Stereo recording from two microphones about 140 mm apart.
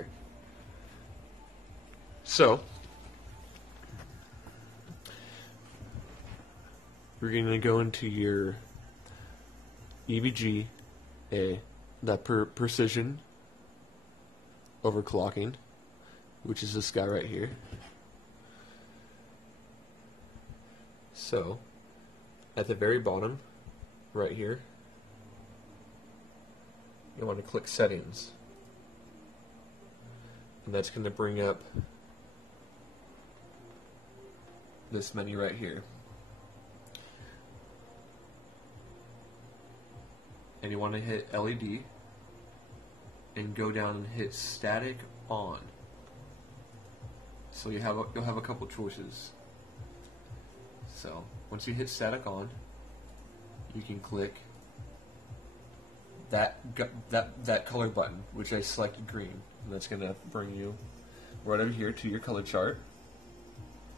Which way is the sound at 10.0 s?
25° left (ahead or behind).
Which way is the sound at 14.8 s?
25° left (ahead or behind).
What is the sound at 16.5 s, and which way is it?
Speech, 25° left (ahead or behind).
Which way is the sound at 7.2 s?
20° left (ahead or behind).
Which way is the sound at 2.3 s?
10° left (ahead or behind).